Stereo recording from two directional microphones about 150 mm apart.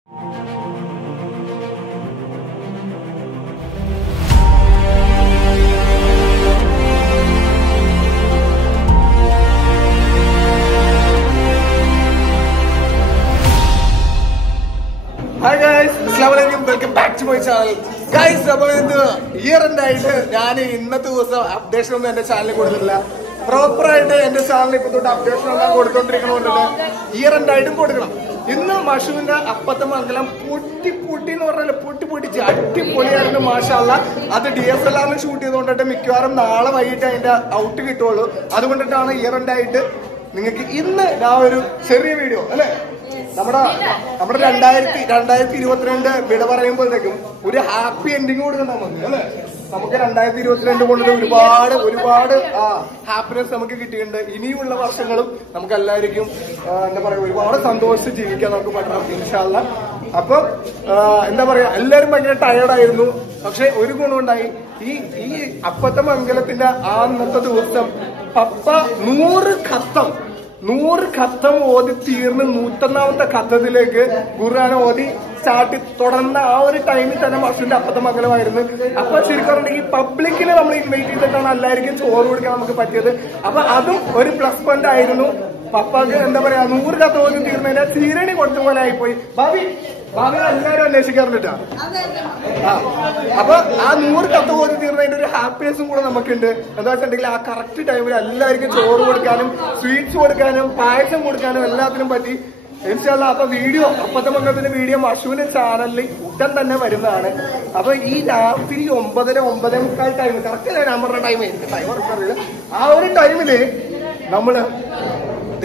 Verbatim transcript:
Hi guys, Assalamualaikum, welcome back to my channel. Guys, അപ്പോൾ ഇന്ന് year end ആയിട്ട് ഞാൻ ഇന്നത്തെ ദിവസം അപ്ഡേഷൻ ഒന്നും എന്റെ ചാനലിൽ കൊടുത്തിട്ടില്ല. പ്രോപ്പർ ആയിട്ട് എന്റെ ചാനലിൽ ഇപ്പൊ തൊട്ട് അപ്ഡേഷൻ എല്ലാം കൊടുത്തോണ്ടിരിക്കണോണ്ടല്ലോ ഇയർ എൻഡ് ആയിട്ടും കൊടുക്കണം. ഇന്ന് മഷുവിന്റെ അപ്പത്തെ മംഗലം പൊട്ടി പൊട്ടി എന്ന് പറഞ്ഞാൽ പൊട്ടി പൊട്ടിച്ച് അടിപൊളിയായിരുന്നു മാഷാള്ള. അത് ഡി എസ് എൽ ആറിൽ ഷൂട്ട് ചെയ്തുകൊണ്ടിട്ട് മിക്കവാറും നാളെ വൈകിട്ട് അതിന്റെ ഔട്ട് കിട്ടുള്ളൂ. അതുകൊണ്ടിട്ടാണ് ഇയർ എൻഡ് ആയിട്ട് നിങ്ങൾക്ക് ഇന്ന് ഞാൻ ഒരു ചെറിയ വീഡിയോ അല്ലെ നമ്മുടെ നമ്മുടെ രണ്ടായിരത്തി രണ്ടായിരത്തി ഇരുപത്തിരണ്ട് വിട പറയുമ്പോഴത്തേക്കും ഒരു ഹാപ്പി എൻഡിങ് കൊടുക്കണം നമുക്ക് അല്ലെ. നമുക്ക് രണ്ടായിരത്തി ഇരുപത്തിരണ്ട് കൊണ്ടിട്ട് ഒരുപാട് ഒരുപാട് ഹാപ്പിനെസ് നമുക്ക് കിട്ടിയിട്ടുണ്ട്. ഇനിയുള്ള വർഷങ്ങളും നമുക്ക് എല്ലാവർക്കും എന്താ പറയാ ഒരുപാട് സന്തോഷിച്ച് ജീവിക്കാൻ നമുക്ക് പറ്റണം ഇൻഷാ അല്ലാഹ്. അപ്പൊ എന്താ പറയാ എല്ലാരും ഭയങ്കര ടയേർഡായിരുന്നു. പക്ഷെ ഒരു ഗുണമുണ്ടായി, ഈ ഈ അപ്പത്തെ മംഗലത്തിന്റെ ആ അന്നത്തെ ദിവസം പപ്പ നൂറ് ഖത്തം നൂറ് ഖത്തം ഓതി തീർന്ന് നൂറ്റൊന്നാമത്തെ ഖത്തത്തിലേക്ക് ഖുർആൻ ഓതി സ്റ്റാർട്ട് തുടർന്ന ആ ഒരു ടൈമിൽ തന്നെ മഷുവിന്റെ അപ്പത്തെ മംഗലമായിരുന്നു. അപ്പൊ ശരിക്കും ഈ പബ്ലിക്കിനെ നമ്മൾ ഇൻവൈറ്റ് ചെയ്തിട്ടാണ് എല്ലാവർക്കും ചോറ് കൊടുക്കാൻ നമുക്ക് പറ്റിയത്. അപ്പൊ അതും ഒരു പ്ലസ് പോയിന്റ് ആയിരുന്നു. പപ്പാക്ക് എന്താ പറയാ നൂറ് ഖത്തം ഓതി തീർന്നതിന്റെ ചീരണി കൊടുത്ത പോലെ ആയിപ്പോയി. ഭാവി ഭാവി എല്ലാവരും അന്വേഷിക്കാറുണ്ടാ. ആ അപ്പൊ ആ നൂറ് ഖത്തം ഓതി തീർന്നതിന്റെ ഒരു ഹാപ്പിനെസ്സും കൂടെ നമുക്കുണ്ട്. എന്താ വെച്ചിട്ടുണ്ടെങ്കിൽ ആ കറക്റ്റ് ടൈമിൽ എല്ലാവർക്കും ചോറ് കൊടുക്കാനും സ്വീറ്റ്സ് കൊടുക്കാനും പായസം കൊടുക്കാനും എല്ലാത്തിനും പറ്റി ഇൻഷാ അല്ലാഹ്. അപ്പൊ വീഡിയോ അപ്പത്തെ മംഗലത്തിന്റെ വീഡിയോ മഷുവിന്റെ ചാനലിൽ ഉടൻ തന്നെ വരുന്നതാണ്. അപ്പൊ ഈ രാത്രി ഒമ്പതര ഒമ്പതേ മുക്കാൽ ടൈം കറക്റ്റ് ഞാൻ പറഞ്ഞ ടൈം എനിക്ക് ടൈം അറിയില്ല. ആ ഒരു ടൈമില് നമ്മള്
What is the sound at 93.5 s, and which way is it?
Speech, 5° left (ahead or behind).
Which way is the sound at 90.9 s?
10° left (ahead or behind).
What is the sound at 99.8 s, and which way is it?
Speech, 10° left (ahead or behind).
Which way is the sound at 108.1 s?
10° left (ahead or behind).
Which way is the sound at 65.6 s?
10° left (ahead or behind).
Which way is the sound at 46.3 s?
5° left (ahead or behind).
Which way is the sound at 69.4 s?
10° left (ahead or behind).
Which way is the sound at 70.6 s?
10° left (ahead or behind).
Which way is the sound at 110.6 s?
15° left (ahead or behind).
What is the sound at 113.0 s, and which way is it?
A woman's voice, 20° left (ahead or behind).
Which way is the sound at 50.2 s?
15° left (ahead or behind).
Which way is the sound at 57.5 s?
15° left (ahead or behind).